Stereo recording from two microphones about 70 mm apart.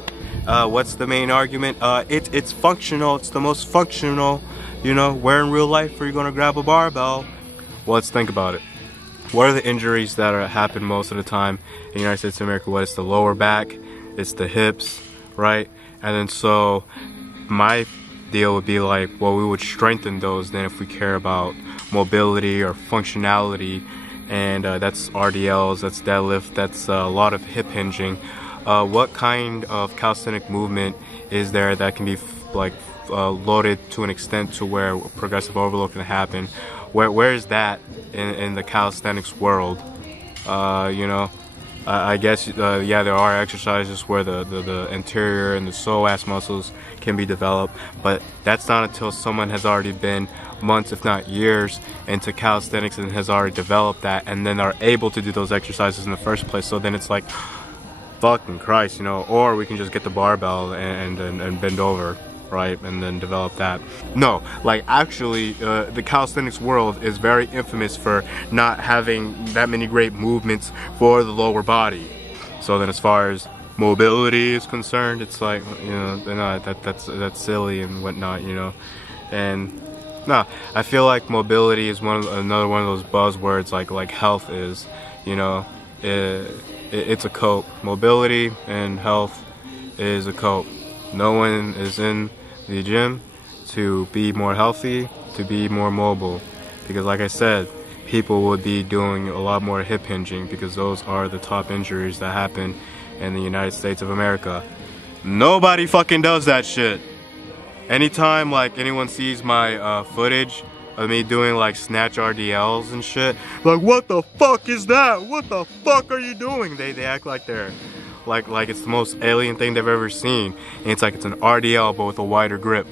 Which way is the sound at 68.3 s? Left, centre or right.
Centre.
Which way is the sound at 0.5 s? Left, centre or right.
Centre.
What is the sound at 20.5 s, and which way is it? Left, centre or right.
A man's voice, centre.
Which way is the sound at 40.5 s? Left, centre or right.
Centre.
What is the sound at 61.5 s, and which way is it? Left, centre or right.
Speech, centre.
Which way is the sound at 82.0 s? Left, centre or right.
Centre.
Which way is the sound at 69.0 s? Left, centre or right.
Centre.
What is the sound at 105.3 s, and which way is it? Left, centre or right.
A man's voice, centre.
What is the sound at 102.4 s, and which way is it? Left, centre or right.
A man's voice, centre.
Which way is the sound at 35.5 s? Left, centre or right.
Centre.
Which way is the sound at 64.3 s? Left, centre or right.
Centre.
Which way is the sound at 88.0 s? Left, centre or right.
Centre.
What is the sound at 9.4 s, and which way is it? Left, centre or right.
Speech, centre.